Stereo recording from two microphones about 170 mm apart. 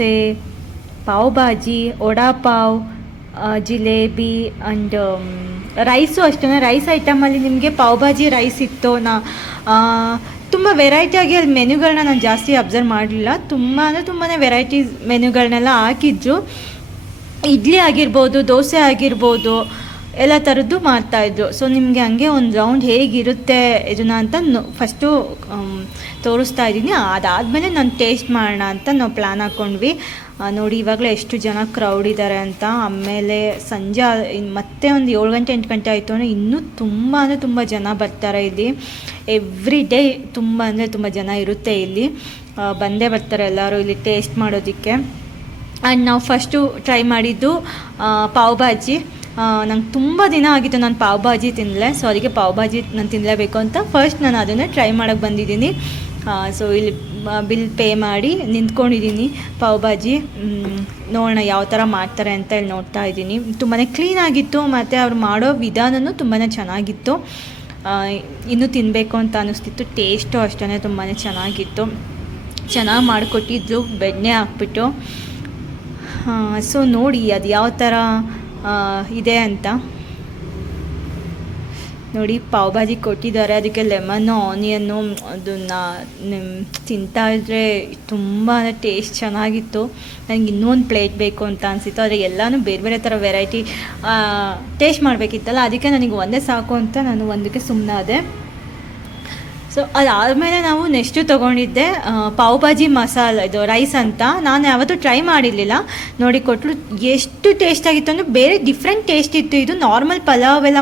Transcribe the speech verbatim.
Pav bhaji, vada pav, jalebi and rice ಅಷ್ಟೇ. Rice ಐಟಮಲ್ಲಿ ನಿಮಗೆ pav bhaji rice ಇತ್ತು. ನಾ ತುಂಬ ವೆರೈಟಿಯಾಗಿ ಅಲ್ಲಿ ಮೆನ್ಯುಗಳನ್ನ ನಾನು ಜಾಸ್ತಿ ಅಬ್ಸರ್ವ್ ಮಾಡಲಿಲ್ಲ. ತುಂಬ ಅಂದರೆ ತುಂಬಾ ವೆರೈಟೀಸ್ ಮೆನ್ಯುಗಳನ್ನೆಲ್ಲ ಹಾಕಿದ್ರು. ಇಡ್ಲಿ ಆಗಿರ್ಬೋದು, ದೋಸೆ ಆಗಿರ್ಬೋದು, ಎಲ್ಲ ಥರದ್ದು ಮಾಡ್ತಾಯಿದ್ರು. ಸೊ ನಿಮಗೆ ಹಂಗೆ ಒಂದು ರೌಂಡ್ ಹೇಗಿರುತ್ತೆ ಇದನ್ನ ಅಂತ ಫಸ್ಟು ತೋರಿಸ್ತಾ ಇದ್ದೀನಿ. ಅದಾದಮೇಲೆ ನಾನು ಟೇಸ್ಟ್ ಮಾಡೋಣ ಅಂತ ನಾವು ಪ್ಲ್ಯಾನ್ ಹಾಕ್ಕೊಂಡ್ವಿ. ನೋಡಿ ಇವಾಗಲೇ ಎಷ್ಟು ಜನ ಕ್ರೌಡ್ ಇದ್ದಾರೆ ಅಂತ. ಆಮೇಲೆ ಸಂಜೆ ಮತ್ತೆ ಒಂದು ಏಳು ಗಂಟೆ ಎಂಟು ಗಂಟೆ ಆಯಿತು ಅಂದರೆ ಇನ್ನೂ ತುಂಬ ಅಂದರೆ ತುಂಬ ಜನ ಬರ್ತಾರೆ ಇಲ್ಲಿ. ಎವ್ರಿ ಡೇ ತುಂಬ ಅಂದರೆ ತುಂಬ ಜನ ಇರುತ್ತೆ ಇಲ್ಲಿ, ಬಂದೇ ಬರ್ತಾರೆ ಎಲ್ಲರೂ ಇಲ್ಲಿ ಟೇಸ್ಟ್ ಮಾಡೋದಕ್ಕೆ. ಆ್ಯಂಡ್ ನಾವು ಫಸ್ಟು ಟ್ರೈ ಮಾಡಿದ್ದು ಪಾವ್ಭಾಜಿ. ನಂಗೆ ತುಂಬ ದಿನ ಆಗಿತ್ತು ನಾನು ಪಾವ್ಭಾಜಿ ತಿನ್ನಲೆ. ಸೊ ಅದಕ್ಕೆ ಪಾವ್ಭಾಜಿ ನಾನು ತಿನ್ನಲೇಬೇಕು ಅಂತ ಫಸ್ಟ್ ನಾನು ಅದನ್ನೇ ಟ್ರೈ ಮಾಡೋಕ್ಕೆ ಬಂದಿದ್ದೀನಿ. ಸೊ ಇಲ್ಲಿ ಬಿಲ್ ಪೇ ಮಾಡಿ ನಿಂತ್ಕೊಂಡಿದ್ದೀನಿ. ಪಾವ್ಭಾಜಿ ನೋಡೋಣ ಯಾವ ಥರ ಮಾಡ್ತಾರೆ ಅಂತ ಹೇಳಿ ನೋಡ್ತಾ ಇದ್ದೀನಿ. ತುಂಬಾ ಕ್ಲೀನಾಗಿತ್ತು ಮತ್ತು ಅವ್ರು ಮಾಡೋ ವಿಧಾನವೂ ತುಂಬಾ ಚೆನ್ನಾಗಿತ್ತು. ಇನ್ನೂ ತಿನ್ನಬೇಕು ಅಂತ ಅನ್ನಿಸ್ತಿತ್ತು. ಟೇಸ್ಟು ಅಷ್ಟೇ ತುಂಬಾ ಚೆನ್ನಾಗಿತ್ತು. ಚೆನ್ನಾಗಿ ಮಾಡಿಕೊಟ್ಟಿದ್ರು ಬೆಣ್ಣೆ ಹಾಕ್ಬಿಟ್ಟು. ಸೊ ನೋಡಿ ಅದು ಯಾವ ಥರ ಇದೆ ಅಂತ ನೋಡಿ. ಪಾವ್ಭಾಜಿ ಕೊಟ್ಟಿದ್ದಾರೆ, ಅದಕ್ಕೆ ಲೆಮನ್ನು, ಆನಿಯನ್ನು ಅದನ್ನು ತಿಂತಾಯಿದ್ರೆ ತುಂಬ ಟೇಸ್ಟ್ ಚೆನ್ನಾಗಿತ್ತು. ನನಗೆ ಇನ್ನೊಂದು ಪ್ಲೇಟ್ ಬೇಕು ಅಂತ ಅನಿಸಿತ್ತು. ಆದರೆ ಎಲ್ಲನೂ ಬೇರೆ ಬೇರೆ ಥರ ವೆರೈಟಿ ಟೇಸ್ಟ್ ಮಾಡಬೇಕಿತ್ತಲ್ಲ, ಅದಕ್ಕೆ ನನಗೆ ಒಂದೇ ಸಾಕು ಅಂತ ನಾನು ಒಂದಕ್ಕೆ ಸುಮ್ಮನಾದೆ. ಸೊ ಅದಾದಮೇಲೆ ನಾವು ನೆಕ್ಸ್ಟು ತೊಗೊಂಡಿದ್ದೆ ಪಾವ್ಭಾಜಿ ಮಸಾಲ, ಇದು ರೈಸ್ ಅಂತ. ನಾನು ಯಾವತ್ತೂ ಟ್ರೈ ಮಾಡಿರಲಿಲ್ಲ. ನೋಡಿ ಕೊಟ್ಟರು ಎಷ್ಟು ಟೇಸ್ಟಾಗಿತ್ತು ಅಂದರೆ ಬೇರೆ ಡಿಫ್ರೆಂಟ್ ಟೇಸ್ಟ್ ಇತ್ತು. ಇದು ನಾರ್ಮಲ್ ಪಲಾವ್ ಎಲ್ಲ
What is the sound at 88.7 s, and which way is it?
A woman's voice, 5° right (ahead or behind).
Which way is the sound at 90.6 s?
15° right (ahead or behind).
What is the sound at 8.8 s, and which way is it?
Speech, 15° right (ahead or behind).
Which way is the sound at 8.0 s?
30° right (ahead or behind).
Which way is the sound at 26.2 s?
Centre (ahead or behind).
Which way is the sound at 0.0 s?
10° right (ahead or behind).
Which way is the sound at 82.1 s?
10° right (ahead or behind).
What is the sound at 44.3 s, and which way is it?
A woman's voice, 15° right (ahead or behind).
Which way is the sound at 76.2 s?
10° right (ahead or behind).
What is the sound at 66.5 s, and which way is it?
A woman's voice, 5° right (ahead or behind).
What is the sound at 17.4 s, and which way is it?
Speech, 5° right (ahead or behind).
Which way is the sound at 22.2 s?
5° right (ahead or behind).